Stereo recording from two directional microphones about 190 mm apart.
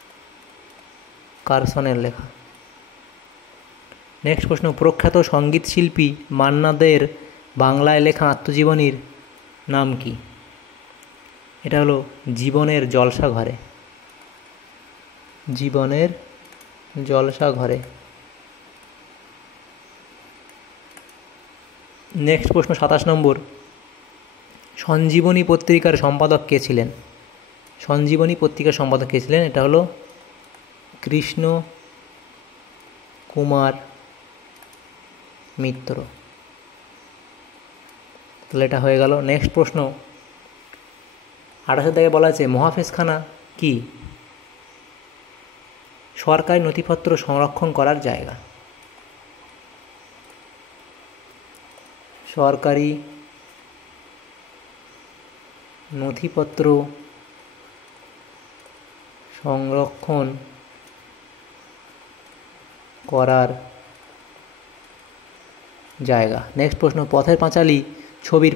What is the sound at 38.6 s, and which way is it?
A man's voice, 40° left (ahead or behind).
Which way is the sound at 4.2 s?
35° left (ahead or behind).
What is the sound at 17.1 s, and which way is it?
Speech, 35° left (ahead or behind).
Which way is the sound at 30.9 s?
35° left (ahead or behind).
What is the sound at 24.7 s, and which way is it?
A man's voice, 40° left (ahead or behind).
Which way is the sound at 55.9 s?
25° left (ahead or behind).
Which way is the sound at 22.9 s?
35° left (ahead or behind).